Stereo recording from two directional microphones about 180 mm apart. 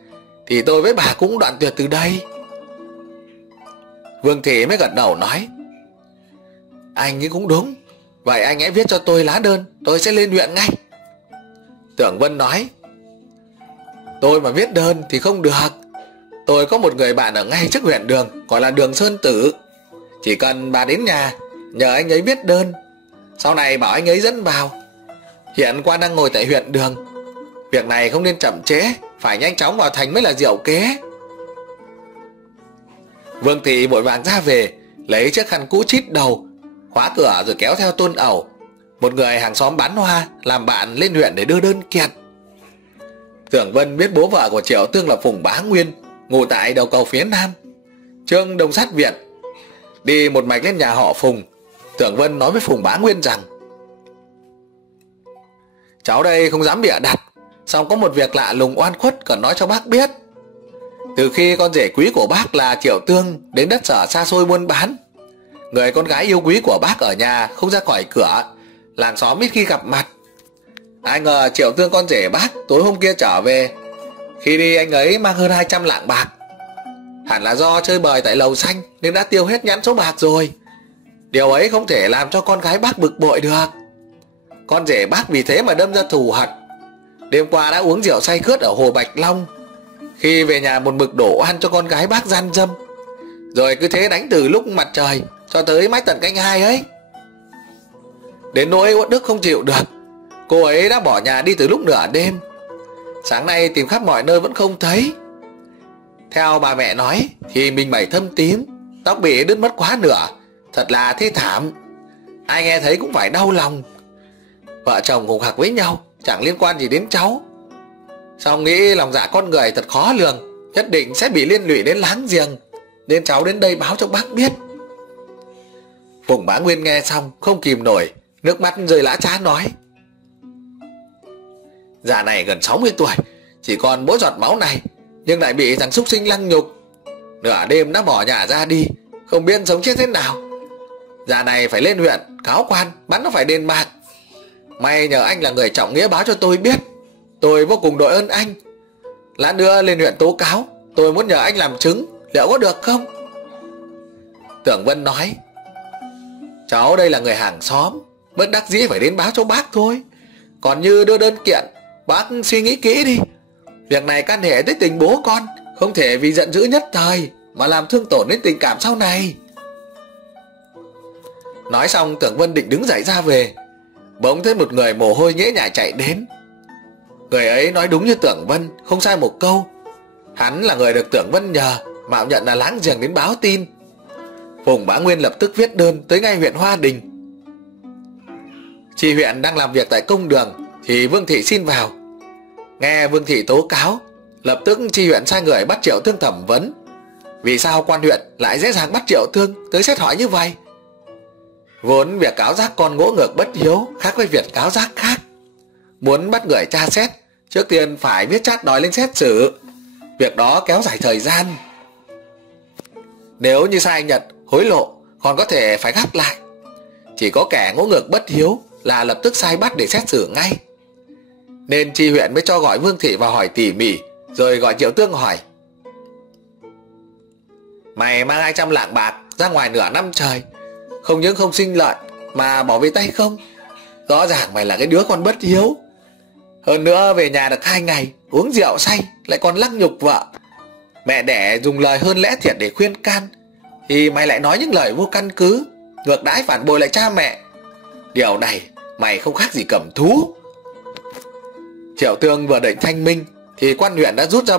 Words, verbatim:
thì tôi với bà cũng đoạn tuyệt từ đây. Vương Thị mới gật đầu nói: Anh ấy cũng đúng. Vậy anh hãy viết cho tôi lá đơn, tôi sẽ lên huyện ngay. Tưởng Vân nói: Tôi mà viết đơn thì không được. Tôi có một người bạn ở ngay trước huyện Đường, gọi là Đường Sơn Tử. Chỉ cần bà đến nhà nhờ anh ấy viết đơn, sau này bảo anh ấy dẫn vào. Hiện quan đang ngồi tại huyện Đường. Việc này không nên chậm trễ, phải nhanh chóng vào thành mới là diệu kế. Vương Thị vội vàng ra về, lấy chiếc khăn cũ chít đầu, khóa cửa rồi kéo theo Tôn Ẩu, một người hàng xóm bán hoa, làm bạn lên huyện để đưa đơn kiện. Tưởng Vân biết bố vợ của Triệu Tương là Phùng Bá Nguyên, ngụ tại đầu cầu phía nam, Trương Đông Sát Viện. Đi một mạch lên nhà họ Phùng, Tưởng Vân nói với Phùng Bá Nguyên rằng: Cháu đây không dám bịa đặt, song có một việc lạ lùng oan khuất cần nói cho bác biết. Từ khi con rể quý của bác là Triệu Tương đến đất Sở xa xôi buôn bán, người con gái yêu quý của bác ở nhà không ra khỏi cửa, làng xóm ít khi gặp mặt. Ai ngờ Triệu Tương con rể bác tối hôm kia trở về. Khi đi anh ấy mang hơn hai trăm lạng bạc. Hẳn là do chơi bời tại Lầu Xanh nên đã tiêu hết nhãn số bạc rồi. Điều ấy không thể làm cho con gái bác bực bội được. Con rể bác vì thế mà đâm ra thù hận. Đêm qua đã uống rượu say khướt ở Hồ Bạch Long. Khi về nhà một mực đổ oan cho con gái bác gian dâm, rồi cứ thế đánh từ lúc mặt trời cho tới mái tận canh hai ấy. Đến nỗi uất ức không chịu được, cô ấy đã bỏ nhà đi từ lúc nửa đêm. Sáng nay tìm khắp mọi nơi vẫn không thấy. Theo bà mẹ nói thì mình mẩy thâm tím, tóc bị đứt mất quá nửa, thật là thê thảm. Ai nghe thấy cũng phải đau lòng. Vợ chồng hùng hặc với nhau, chẳng liên quan gì đến cháu. Xong nghĩ lòng dạ con người thật khó lường, nhất định sẽ bị liên lụy đến láng giềng, nên cháu đến đây báo cho bác biết. Phùng Bá Nguyên nghe xong không kìm nổi, nước mắt rơi lã chã nói: Già này gần sáu mươi tuổi, chỉ còn mỗi giọt máu này, nhưng lại bị thằng súc sinh lăng nhục. Nửa đêm đã bỏ nhà ra đi, không biết sống chết thế nào. Già này phải lên huyện cáo quan, bắt nó phải đền bạc. May nhờ anh là người trọng nghĩa báo cho tôi biết, tôi vô cùng đội ơn anh. Lát nữa lên huyện tố cáo, tôi muốn nhờ anh làm chứng, liệu có được không? Tưởng Vân nói: Cháu đây là người hàng xóm, bất đắc dĩ phải đến báo cho bác thôi. Còn như đưa đơn kiện, bác suy nghĩ kỹ đi. Việc này can hệ tới tình bố con, không thể vì giận dữ nhất thời mà làm thương tổn đến tình cảm sau này. Nói xong Tưởng Vân định đứng dậy ra về, bỗng thấy một người mồ hôi nhễ nhại chạy đến. Người ấy nói đúng như Tưởng Vân, không sai một câu. Hắn là người được Tưởng Vân nhờ, mạo nhận là láng giềng đến báo tin. Phùng Bá Nguyên lập tức viết đơn tới ngay huyện Hoa Đình. Tri huyện đang làm việc tại công đường thì Vương Thị xin vào. Nghe Vương Thị tố cáo, lập tức tri huyện sai người bắt Triệu Tương thẩm vấn. Vì sao quan huyện lại dễ dàng bắt Triệu Tương tới xét hỏi như vậy? Vốn việc cáo giác con ngỗ ngược bất hiếu khác với việc cáo giác khác. Muốn bắt người tra xét, trước tiên phải viết chát đòi lên xét xử. Việc đó kéo dài thời gian. Nếu như sai nhận, hối lộ, còn có thể phải gác lại. Chỉ có kẻ ngỗ ngược bất hiếu là lập tức sai bắt để xét xử ngay. Nên tri huyện mới cho gọi Vương Thị vào hỏi tỉ mỉ, rồi gọi Triệu Tương hỏi: Mày mang hai trăm lạng bạc ra ngoài nửa năm trời, không những không sinh lợi mà bỏ về tay không? Rõ ràng mày là cái đứa con bất hiếu. Hơn nữa về nhà được hai ngày, uống rượu say, lại còn lăng nhục vợ. Mẹ đẻ dùng lời hơn lẽ thiệt để khuyên can, thì mày lại nói những lời vô căn cứ, ngược đãi phản bội lại cha mẹ. Điều này mày không khác gì cầm thú. Triệu Tương vừa định thanh minh thì quan huyện đã rút ra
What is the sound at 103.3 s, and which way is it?
Speech, 65° right (ahead or behind).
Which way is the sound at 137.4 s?
65° right (ahead or behind).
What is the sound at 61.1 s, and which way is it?
Music, 65° right (ahead or behind).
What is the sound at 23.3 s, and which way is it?
Speech, 60° right (ahead or behind).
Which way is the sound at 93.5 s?
65° right (ahead or behind).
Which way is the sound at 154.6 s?
65° right (ahead or behind).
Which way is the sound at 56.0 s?
65° right (ahead or behind).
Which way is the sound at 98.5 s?
65° right (ahead or behind).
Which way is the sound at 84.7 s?
65° right (ahead or behind).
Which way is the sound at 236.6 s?
50° right (ahead or behind).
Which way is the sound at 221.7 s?
60° right (ahead or behind).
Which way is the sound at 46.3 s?
65° right (ahead or behind).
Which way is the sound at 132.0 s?
65° right (ahead or behind).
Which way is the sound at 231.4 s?
70° right (ahead or behind).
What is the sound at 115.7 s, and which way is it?
Speech, 65° right (ahead or behind).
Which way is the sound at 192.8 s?
65° right (ahead or behind).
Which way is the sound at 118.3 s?
65° right (ahead or behind).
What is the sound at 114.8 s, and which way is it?
Speech, 65° right (ahead or behind).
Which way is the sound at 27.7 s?
65° right (ahead or behind).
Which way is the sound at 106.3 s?
65° right (ahead or behind).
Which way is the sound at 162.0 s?
65° right (ahead or behind).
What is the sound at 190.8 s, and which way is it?
Speech, 65° right (ahead or behind).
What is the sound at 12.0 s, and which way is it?
Speech, 65° right (ahead or behind).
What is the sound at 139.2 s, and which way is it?
Speech, 65° right (ahead or behind).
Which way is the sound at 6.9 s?
65° right (ahead or behind).